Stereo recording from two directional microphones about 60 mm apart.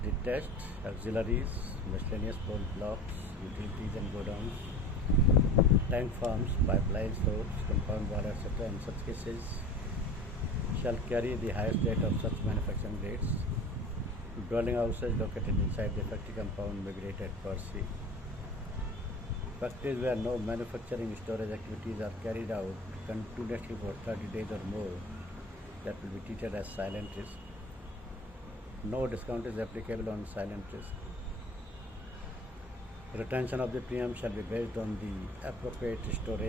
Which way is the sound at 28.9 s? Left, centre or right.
Right.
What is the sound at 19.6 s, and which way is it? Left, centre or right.
Speech, right.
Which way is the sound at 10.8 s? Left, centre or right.
Right.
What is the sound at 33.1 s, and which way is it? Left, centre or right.
Speech, right.